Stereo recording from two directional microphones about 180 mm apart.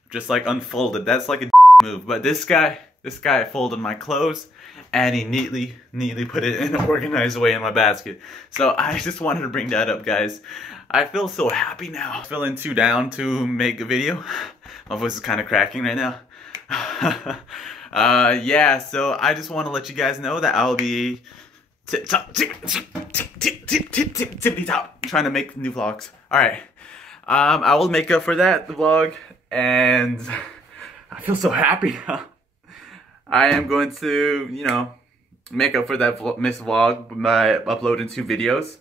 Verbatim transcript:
just like unfolded. That's like a move. But this guy, this guy folded my clothes and he neatly, neatly put it in an organized way in my basket. So I just wanted to bring that up, guys. I feel so happy now. I'm feeling too down to make a video. My voice is kind of cracking right now. uh, yeah, so I just want to let you guys know that I'll be tip top, tip, tip, tip, tip, tip, tip, tip, tippity top, trying to make new vlogs. All right, um, I will make up for that the vlog, and I feel so happy. I am going to, you know, make up for that vlog, missed vlog by uploading two videos.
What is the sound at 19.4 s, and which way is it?
Speech, centre (ahead or behind).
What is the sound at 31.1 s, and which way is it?
Speech, 5° right (ahead or behind).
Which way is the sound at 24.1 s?
15° left (ahead or behind).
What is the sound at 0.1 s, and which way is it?
Speech, centre (ahead or behind).